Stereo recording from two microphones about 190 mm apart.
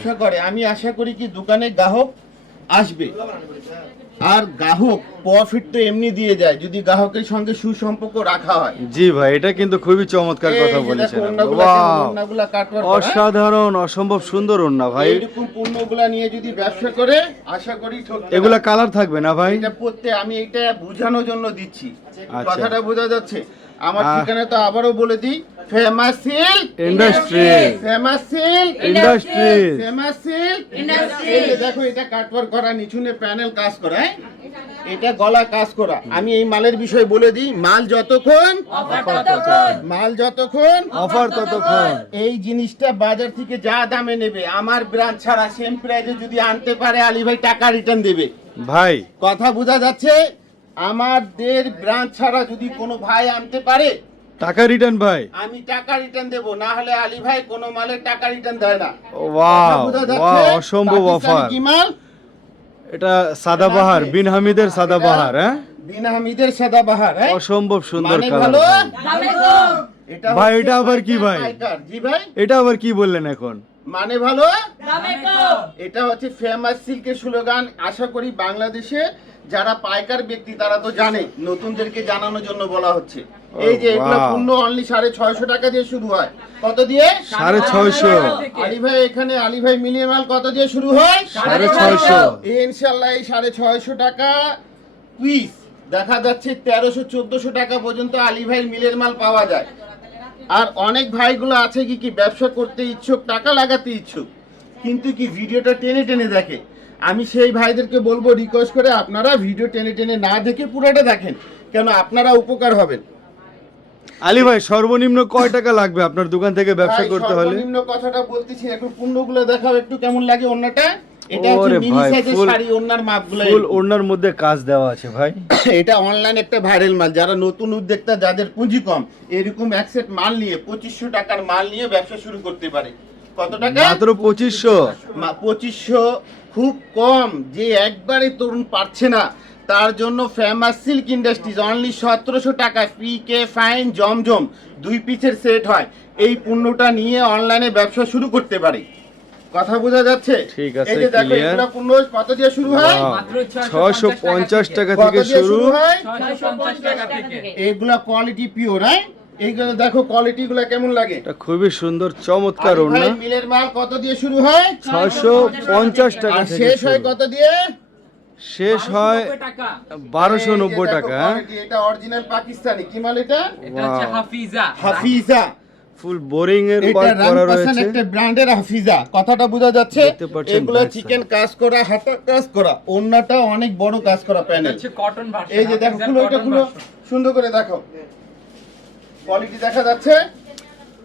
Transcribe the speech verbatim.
আশা করে আমি আশা করি কি দোকানে গ্রাহক আসবে, আর গ্রাহক প্রফিট তো এমনি দিয়ে যায় যদি গ্রাহকের সঙ্গে সুসম্পর্ক রাখা হয়। জি ভাই, এটা কিন্তু খুবই চমৎকার কথা বলেছেন। অসাধারণ, অসম্ভব সুন্দর ওন্না ভাই। এরকম পণ্যগুলা নিয়ে যদি ব্যবসা করে আশা করি এগুলা কালার থাকবে না ভাই। এটা পড়তে আমি এটা বোঝানোর জন্য দিচ্ছি, কথাটা বোঝা যাচ্ছে। আমার ঠিকানা তো আবারও বলে দিই, famous silk industry, famous silk industry, famous silk industry. দেখো এটা কাটওয়ার্ক করা, নিচুনে প্যানেল কাজ করা, হ্যাঁ এটা গলা কাজ করা। আমি এই মালের বিষয়ে বলে দিই, মাল যতক্ষণ অফার ততক্ষণ, মাল যতক্ষণ অফার ততক্ষণ। এই জিনিসটা বাজার থেকে যা দামে নেবে আমার ব্র্যান্ড ছাড়া সেম প্রাইসে যদি আনতে পারে আলী ভাই টাকা রিটার্ন দেবে ভাই। কথা বোঝা যাচ্ছে? আমাদের ব্র্যান্ড ছাড়া যদি কোনো ভাই আনতে পারে টাকা রিটার্ন ভাই, আমি টাকা রিটার্ন দেব, না হলে আলী ভাই কোনো মালের টাকা রিটার্ন দেয় না। ওয়াও ওয়াও, অসম্ভব অফার। কি মাল এটা? সাদাবাহার, বিন হামিদের সাদাবাহার। হ্যাঁ বিন হামিদের সাদাবাহার, হ্যাঁ অসম্ভব সুন্দর কালার ভাই। এটা আবার কি ভাই? জি ভাই, এটা আবার কি বললেন এখন? মানে ভালো দামে কম। এটা হচ্ছে ফেমাস সিল্কের স্লোগান। আশা করি বাংলাদেশে যারা পাইকার ব্যক্তি তারা তো জানে, নতুনদেরকে জানানোর জন্য বলা হচ্ছে। এই যে এগুলো পূর্ণ অনলি সাড়ে ছয়শো টাকা দিয়ে শুরু হয়। কত দিয়ে? সাড়ে ছয়শো। আলী ভাই এখানে আলী ভাই মিলিয়ে মাল কত দিয়ে শুরু হয়? সাড়ে ছয়শো। ইনশাল্লাহ এই সাড়ে ছয়শো টাকা পিস দেখা যাচ্ছে তেরোশো চোদ্দশো টাকা পর্যন্ত আলী ভাই মিলের মাল পাওয়া যায়। আর অনেক ভাইগুলো আছে কি কি ব্যবসা করতে ইচ্ছুক, টাকা লাগাতে ইচ্ছুক, কিন্তু কি ভিডিওটা টেনে টেনে দেখে। আমি সেই ভাইদেরকে বলবো রিকোয়েস্ট করে আপনারা ভিডিও টেনে টেনে না দেখে পুরোটা দেখেন, কেন আপনারা উপকার হবেন। আলী ভাই সর্বনিম্ন কয় টাকা লাগবে আপনার দোকান থেকে ব্যবসা করতে হলে? সর্বনিম্ন কথাটা বলতেছি, এখন পণ্যগুলো দেখাও একটু কেমন লাগে। ওন্নাটা এটা হচ্ছে মিনি সাইজের শাড়ি, ওন্নার মাপগুলো ফুল ওন্নার মধ্যে কাজ দেওয়া আছে ভাই। এটা অনলাইন একটা ভাইরাল মাল। যারা নতুন উদ্যোক্তা, যাদের পুঁজি কম, এরকম এক সেট মাল নিয়ে পঁচিশশো টাকার মাল নিয়ে ব্যবসা শুরু করতে পারে। কত টাকা? মাত্র পঁচিশশো। পঁচিশশো খুব কম। যে একবারে তরুণ পারছে না তার জন্য ফেমাস সিল্ক ইন্ডাস্ট্রিজ অনলি সতেরোশো টাকা পিকে ফাইন জমজম দুই পিসের সেট হয়। এই পণ্যটা নিয়ে অনলাইনে ব্যবসা শুরু করতে পারে। কথা বোঝা যাচ্ছে? ঠিক আছে, ক্লিয়ার। এটা পণ্য কত দিয়ে শুরু হয়? মাত্র ছয়শো পঞ্চাশ টাকা থেকে শুরু হয়। ছয়শো পঞ্চাশ টাকা থেকে। এগুলা কোয়ালিটি পিওর, হ্যাঁ এইগুলো দেখো কোয়ালিটি গুলো কেমন লাগে। এটা খুবই সুন্দর চমৎকার ওন্না। মিলের মাল কত দিয়ে শুরু হয়? ছয়শো পঞ্চাশ টাকা থেকে। শেষ হয় কত দিয়ে? শেষ হয় বারোশো নব্বই টাকা। এটা অরিজিনাল পাকিস্তানি। কি মাল এটা? এটা হচ্ছে হাফিজা। হাফিজা ফুল বোরিং এর পার্ট করা রয়েছে, একটা ব্র্যান্ডের হাফিজা। কথাটা বোঝা যাচ্ছে? এগুলো চিকেন কাজ করা, হাতা কাজ করা, ওন্নাটা অনেক বড় কাজ করা প্যানেল। এটা কটন ভার্সন। এই যে দেখো, খুলো এটা খুলো, সুন্দর করে দেখো, কোয়ালিটি দেখা যাচ্ছে।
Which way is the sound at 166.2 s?
40° left (ahead or behind).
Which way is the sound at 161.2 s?
5° right (ahead or behind).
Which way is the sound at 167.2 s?
50° left (ahead or behind).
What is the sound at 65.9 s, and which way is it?
A man's voice, 15° left (ahead or behind).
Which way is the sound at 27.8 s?
5° left (ahead or behind).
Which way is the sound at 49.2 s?
25° left (ahead or behind).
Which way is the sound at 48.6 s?
5° left (ahead or behind).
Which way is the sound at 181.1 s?
50° left (ahead or behind).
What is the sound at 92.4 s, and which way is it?
A man's voice, 65° left (ahead or behind).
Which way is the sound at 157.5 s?
45° left (ahead or behind).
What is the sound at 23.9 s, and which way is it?
Speech, centre (ahead or behind).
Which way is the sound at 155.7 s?
20° left (ahead or behind).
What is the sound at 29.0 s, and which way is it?
A man's voice, 5° right (ahead or behind).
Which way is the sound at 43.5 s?
5° left (ahead or behind).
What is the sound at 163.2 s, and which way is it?
Speech, 25° left (ahead or behind).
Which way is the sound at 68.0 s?
35° left (ahead or behind).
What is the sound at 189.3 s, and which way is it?
Speech, 15° left (ahead or behind).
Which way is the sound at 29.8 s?
70° left (ahead or behind).